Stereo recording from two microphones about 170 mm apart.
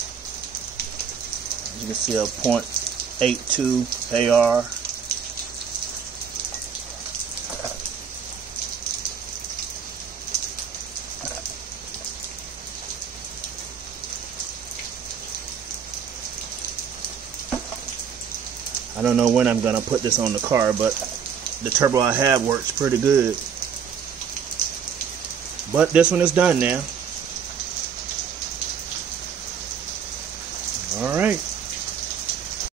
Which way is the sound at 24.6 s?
50° right (ahead or behind).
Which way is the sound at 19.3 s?
5° right (ahead or behind).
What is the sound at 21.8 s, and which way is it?
Speech, 20° right (ahead or behind).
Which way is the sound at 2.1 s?
5° left (ahead or behind).